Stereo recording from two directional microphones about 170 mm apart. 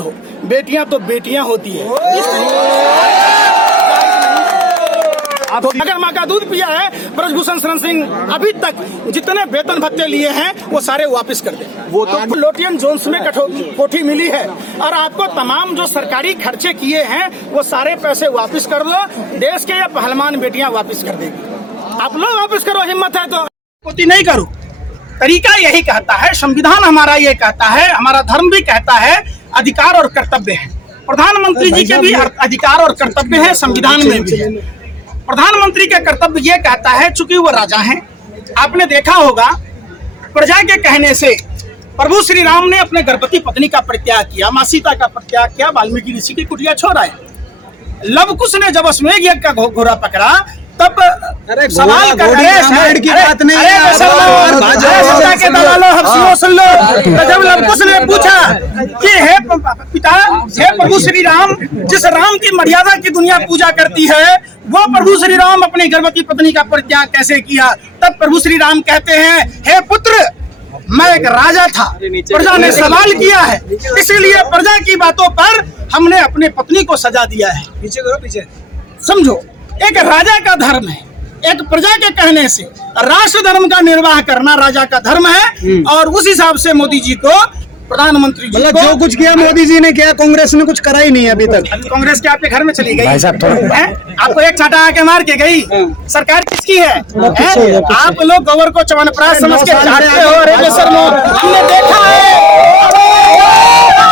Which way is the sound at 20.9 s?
10° right (ahead or behind).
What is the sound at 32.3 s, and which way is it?
Speech, centre (ahead or behind).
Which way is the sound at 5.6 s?
10° right (ahead or behind).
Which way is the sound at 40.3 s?
Centre (ahead or behind).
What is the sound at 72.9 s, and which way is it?
Speech, centre (ahead or behind).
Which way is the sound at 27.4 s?
5° right (ahead or behind).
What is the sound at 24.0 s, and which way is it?
Speech, 5° left (ahead or behind).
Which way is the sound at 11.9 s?
20° right (ahead or behind).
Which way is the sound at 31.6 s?
60° left (ahead or behind).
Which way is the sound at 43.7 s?
10° right (ahead or behind).